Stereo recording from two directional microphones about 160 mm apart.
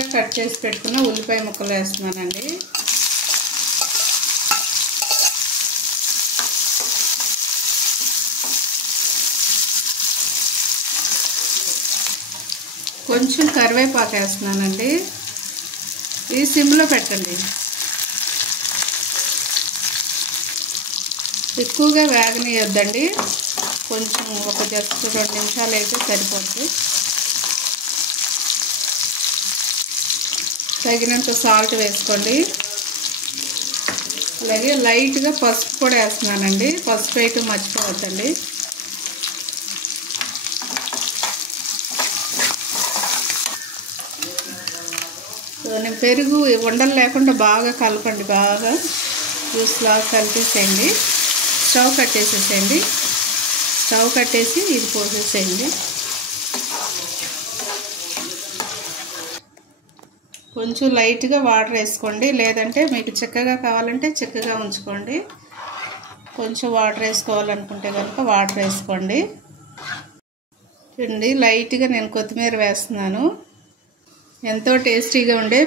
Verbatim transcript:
Cut చేసి పెట్టుకున్న ఉల్లిపాయ ముక్కలు వేస్తున్నానండి. కొంచెం కరివేపాకు వేస్తున్నానండి. ఇది సిమ్లో పెట్టండి. ఎక్కువగా వేగనియొద్దండి, కొంచెం ఒక జస్ట్ రెండు నిమిషాలు అయితే సరిపోద్ది. తగినంత సాల్ట్ వేసుకోండి. అలాగే లైట్గా పసుపు కూడా వేస్తున్నానండి. పసుపు వేయటం మర్చిపోవద్దండి. నేను పెరుగు ఉండలు లేకుండా బాగా కలపండి. బాగా జ్యూస్లా కలిపేసేయండి. స్టవ్ కట్టేసేసేయండి. స్టవ్ కట్టేసి ఇది పోసేసేయండి. కొంచెం లైట్గా వాటర్ వేసుకోండి, లేదంటే మీకు చిక్కగా కావాలంటే చిక్కగా ఉంచుకోండి. కొంచెం వాటర్ వేసుకోవాలనుకుంటే కనుక వాటర్ వేసుకోండి. చూడండి, లైట్గా నేను కొత్తిమీర వేస్తున్నాను. ఎంతో టేస్టీగా ఉండే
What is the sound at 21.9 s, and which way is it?
Speech, 55° right (ahead or behind).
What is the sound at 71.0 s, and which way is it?
A woman's voice, 55° right (ahead or behind).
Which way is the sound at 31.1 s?
65° right (ahead or behind).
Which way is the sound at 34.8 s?
65° right (ahead or behind).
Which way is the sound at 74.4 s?
60° right (ahead or behind).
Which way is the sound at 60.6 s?
45° right (ahead or behind).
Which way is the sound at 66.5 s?
55° right (ahead or behind).